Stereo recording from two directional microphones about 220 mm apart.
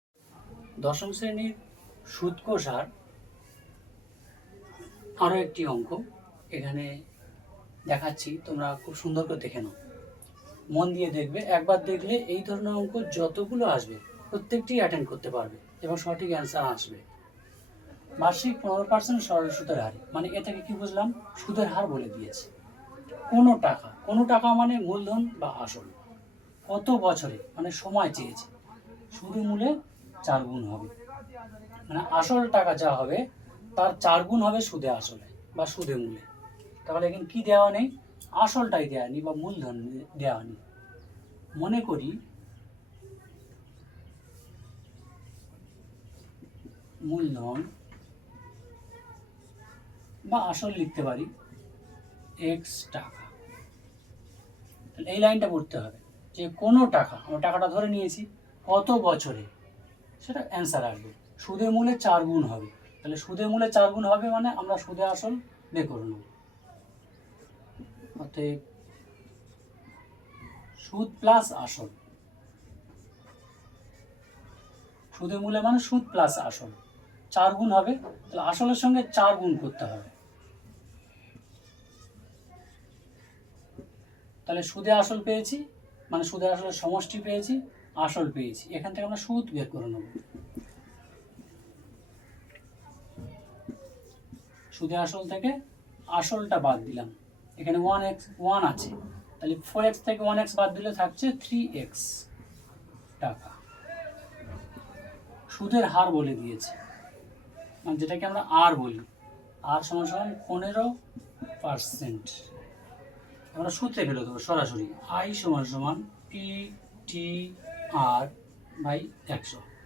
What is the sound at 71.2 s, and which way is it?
Speech, 10° right (ahead or behind).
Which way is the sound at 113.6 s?
10° right (ahead or behind).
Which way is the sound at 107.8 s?
10° right (ahead or behind).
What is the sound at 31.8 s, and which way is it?
A man's voice, 10° right (ahead or behind).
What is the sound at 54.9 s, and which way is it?
Speech, 5° right (ahead or behind).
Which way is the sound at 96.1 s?
5° right (ahead or behind).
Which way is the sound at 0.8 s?
5° right (ahead or behind).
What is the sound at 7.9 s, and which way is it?
Speech, 15° right (ahead or behind).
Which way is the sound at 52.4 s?
5° right (ahead or behind).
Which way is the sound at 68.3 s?
10° right (ahead or behind).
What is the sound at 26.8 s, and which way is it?
A man's voice, 10° right (ahead or behind).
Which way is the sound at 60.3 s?
15° right (ahead or behind).